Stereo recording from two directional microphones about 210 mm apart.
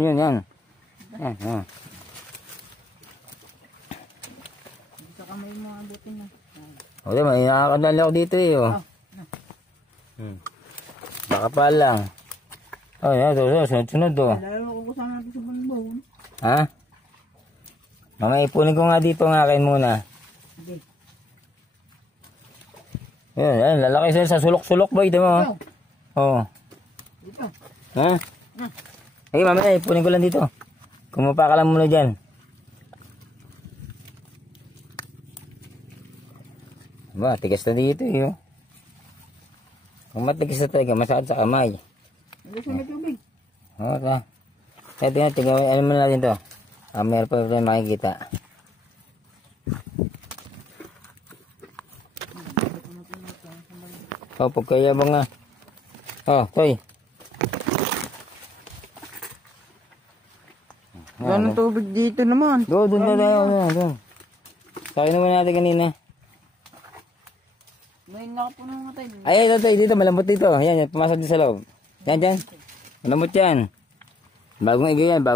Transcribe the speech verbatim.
Yan, yan. Yan, yan. Gusto ka may mga abutin na. O, diba, inakakadali ako dito eh, oh. Hmm. Baka pa lang. Oh, yan, ito, sunod-sunod, oh. Lalo ko kusama natin sa banbon. Ha? Mamaya ipunin ko nga dito ng akin muna. Okay. Yan, yan, lalaki sa sulok-sulok ba, ito mo, oh. Dito. Ha? Ay, mamaya ipunin ko lang dito. Kumapa ka lang muna dyan. Ba, tigas na dito eh. Oh. Kung matigas na talaga, masakit sa kamay. Tigas na tubig. Oo, ta. Kaya tingnan, tingnan, ano muna natin to. Ah, meron pa rin makikita. Oh, pagkayabang nga. Oh, toy. Wala ng tubig dito naman. Do, doon na tayo. Doon. Sakin naman natin kanina. May nakapuno nga tayo. Ay, ito, ito, dito, malambot dito. Yan, pumasok din sa loob. Yan, yan. Malambot yan. Bagong igay yan.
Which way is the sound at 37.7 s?
20° left (ahead or behind).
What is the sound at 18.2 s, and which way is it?
Speech, 15° left (ahead or behind).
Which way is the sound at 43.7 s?
20° left (ahead or behind).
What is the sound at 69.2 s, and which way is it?
Speech, 25° left (ahead or behind).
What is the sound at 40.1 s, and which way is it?
A man's voice, 25° left (ahead or behind).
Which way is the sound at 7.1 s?
15° left (ahead or behind).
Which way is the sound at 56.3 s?
30° left (ahead or behind).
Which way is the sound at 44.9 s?
30° left (ahead or behind).